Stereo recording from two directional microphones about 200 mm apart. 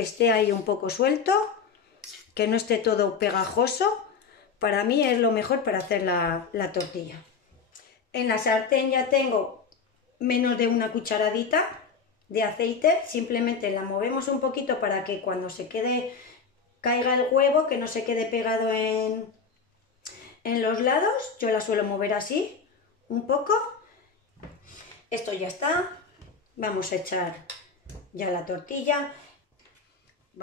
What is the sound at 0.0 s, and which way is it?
Speech, 55° left (ahead or behind).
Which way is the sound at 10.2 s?
45° left (ahead or behind).